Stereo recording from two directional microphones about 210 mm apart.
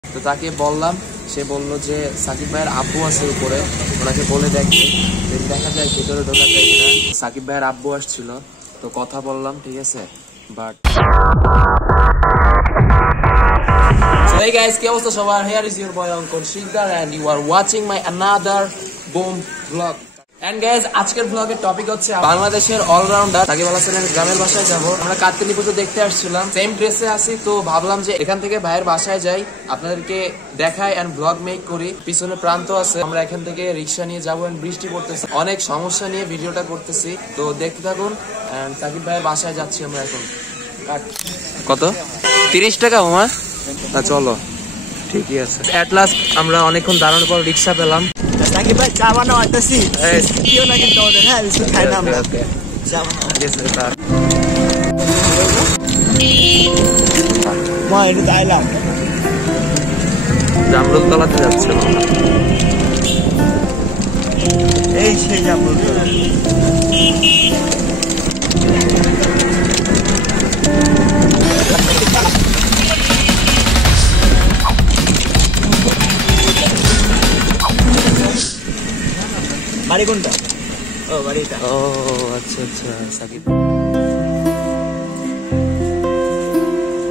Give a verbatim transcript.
তো তাকে বললাম, সে বললো যে সাকিব ভাইয়ের আব্বু আছে উপরে, ওনাকে বলে দেখবে, দেখা যায় ভিতরে ঢোকা যায় কিনা। সাকিব ভাইয়ের আব্বু আসছিল, তো কথা বললাম, ঠিক আছে। বাট Hey guys, কি অবস্থা সবার? Here is your boy Ankon Shikdar and you are watching my another boom vlog. And guys, আজকের vlog-এর টপিক হচ্ছে বাংলাদেশের অলরাউন্ডার সাকিব আল হাসানের গ্রামের বাসায় যাব। আমরা কার্তিক পুজো দেখতে আসছিলাম, সেম ড্রেসে আছি, তো ভাবলাম যে এখান থেকে ভাইয়ের বাসায় যাই, আপনাদেরকে দেখাই এন্ড vlog মেক করি। পিছনে প্রান্ত আছে, আমরা এখান থেকে রিক্সা নিয়ে যাবো এন্ড বৃষ্টি পড়তেছে, অনেক সমস্যা নিয়ে ভিডিওটা করতেছি, তো দেখতে থাকুন। এন্ড সাকিব ভাইয়ের বাসায় যাচ্ছি আমরা এখন। কত? তিরিশ টাকা আমার? না চলো, ঠিকই আছে। এট লাস্ট আমরা অনেকক্ষণ দাঁড়ানোর পর রিক্সা পেলাম। সাকিব ভাই চা বানাও আইতাছি, ভিডিও না কিন্তু ওদের, হ্যাঁ বিস্কুট খাই না আমরা, চা বানাও গেছে তার মা এটা দাইলাম জামরুল তলাতে যাচ্ছে, এই সেই জামরুল তলা। বাড়ি কোনটা? ও বাড়িটা। ও আচ্ছা আচ্ছা। সাকিব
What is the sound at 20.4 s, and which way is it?
A man's voice, 5° right (ahead or behind).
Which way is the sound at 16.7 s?
30° right (ahead or behind).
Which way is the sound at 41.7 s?
5° right (ahead or behind).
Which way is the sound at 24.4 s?
25° right (ahead or behind).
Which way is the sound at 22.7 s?
25° right (ahead or behind).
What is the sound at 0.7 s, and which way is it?
Speech, centre (ahead or behind).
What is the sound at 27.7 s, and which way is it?
A man's voice, centre (ahead or behind).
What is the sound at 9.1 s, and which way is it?
Speech, 10° right (ahead or behind).